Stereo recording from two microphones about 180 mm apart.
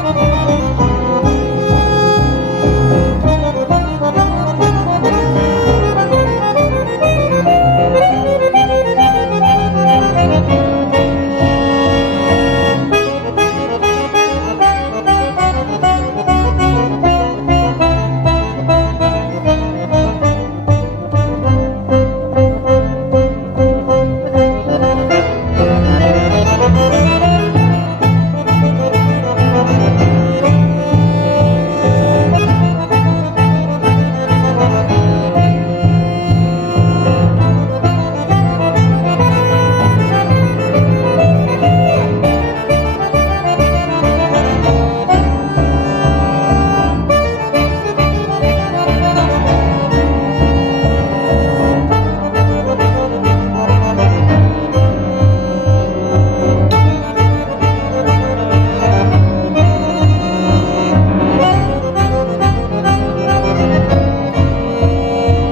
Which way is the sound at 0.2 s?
35° right (ahead or behind).